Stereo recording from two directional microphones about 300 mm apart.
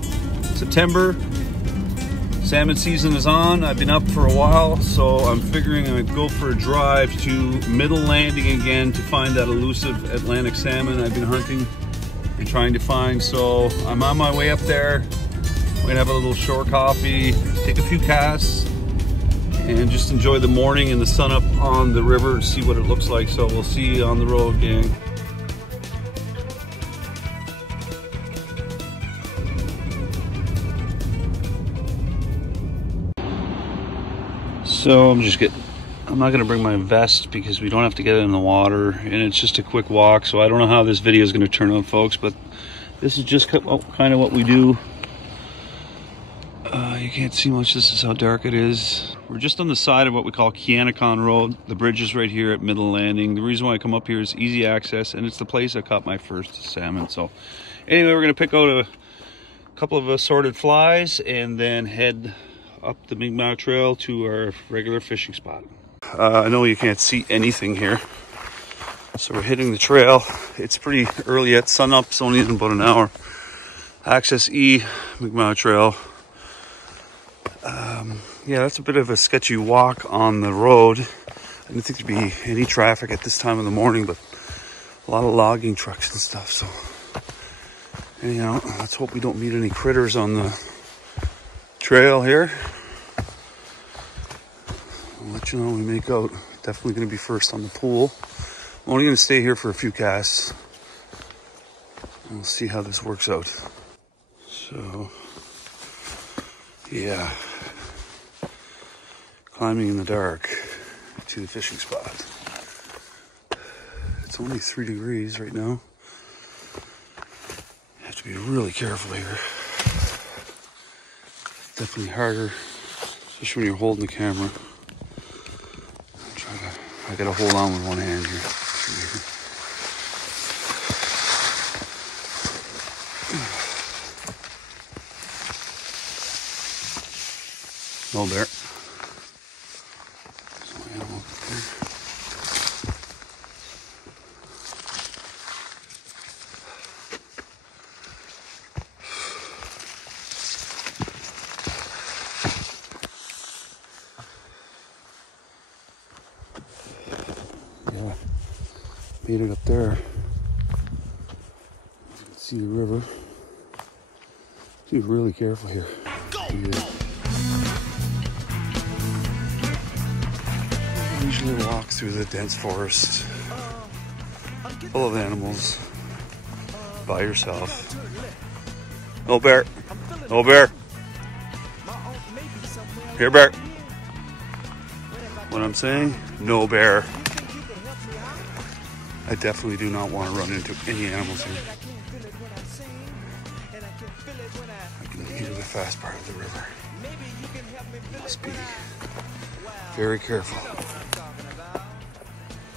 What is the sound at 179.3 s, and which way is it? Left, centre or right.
Music, centre.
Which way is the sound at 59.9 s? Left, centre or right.
Centre.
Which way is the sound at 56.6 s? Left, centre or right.
Right.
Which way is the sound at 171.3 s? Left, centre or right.
Centre.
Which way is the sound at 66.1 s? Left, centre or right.
Centre.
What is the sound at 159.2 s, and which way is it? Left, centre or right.
Speech, centre.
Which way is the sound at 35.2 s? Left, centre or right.
Centre.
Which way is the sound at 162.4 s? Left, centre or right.
Left.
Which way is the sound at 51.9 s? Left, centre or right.
Centre.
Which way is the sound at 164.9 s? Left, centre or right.
Left.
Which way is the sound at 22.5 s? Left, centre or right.
Centre.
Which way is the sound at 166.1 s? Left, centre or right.
Centre.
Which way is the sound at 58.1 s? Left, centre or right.
Centre.